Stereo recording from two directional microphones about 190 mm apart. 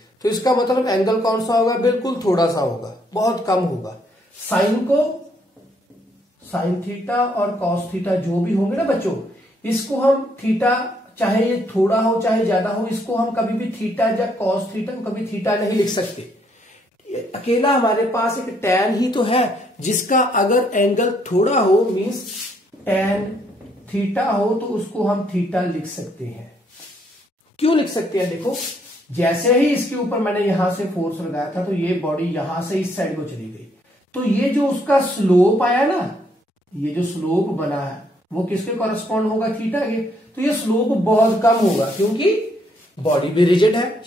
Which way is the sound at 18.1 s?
15° left (ahead or behind).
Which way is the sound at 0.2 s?
20° left (ahead or behind).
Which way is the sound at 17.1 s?
30° left (ahead or behind).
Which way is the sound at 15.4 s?
20° left (ahead or behind).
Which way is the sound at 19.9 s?
45° left (ahead or behind).